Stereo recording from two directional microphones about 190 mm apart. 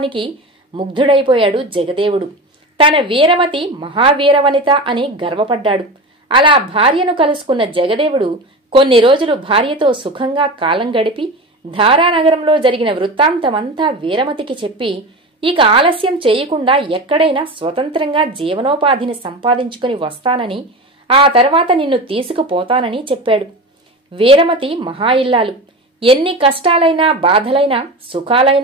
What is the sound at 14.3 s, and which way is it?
A woman's voice, 25° right (ahead or behind).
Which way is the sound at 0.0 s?
25° right (ahead or behind).